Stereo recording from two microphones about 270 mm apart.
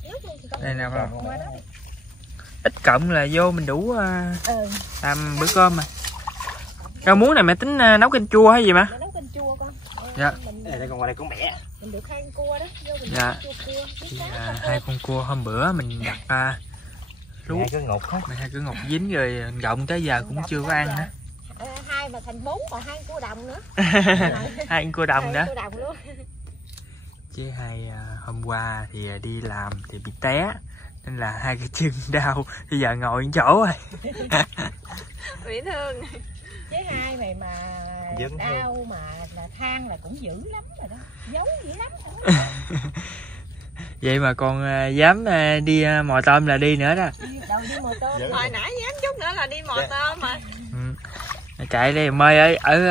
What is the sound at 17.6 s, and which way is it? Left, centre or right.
Speech, left.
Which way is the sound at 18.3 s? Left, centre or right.
Centre.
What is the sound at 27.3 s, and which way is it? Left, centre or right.
Speech, centre.